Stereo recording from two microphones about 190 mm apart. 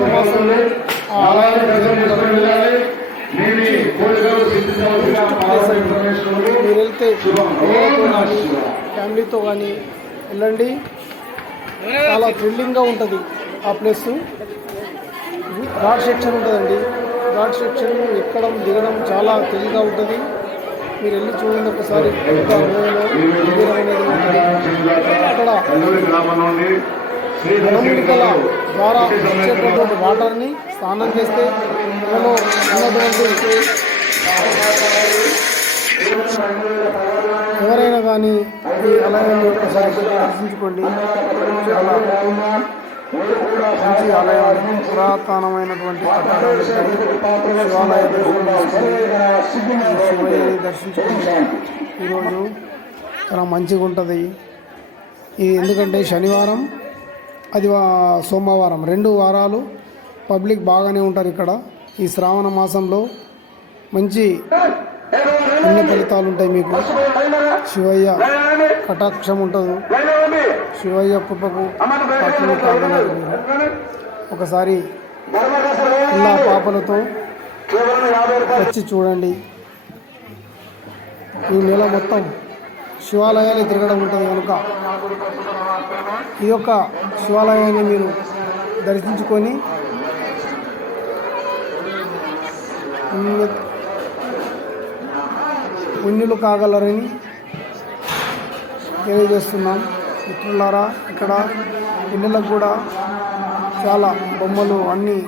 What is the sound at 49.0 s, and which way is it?
Speech, 35° left (ahead or behind).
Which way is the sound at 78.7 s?
35° left (ahead or behind).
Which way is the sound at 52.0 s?
15° left (ahead or behind).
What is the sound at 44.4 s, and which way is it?
Speech, 35° left (ahead or behind).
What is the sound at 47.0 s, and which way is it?
Speech, 35° left (ahead or behind).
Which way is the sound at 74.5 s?
15° left (ahead or behind).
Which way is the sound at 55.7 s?
55° left (ahead or behind).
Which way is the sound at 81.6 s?
55° left (ahead or behind).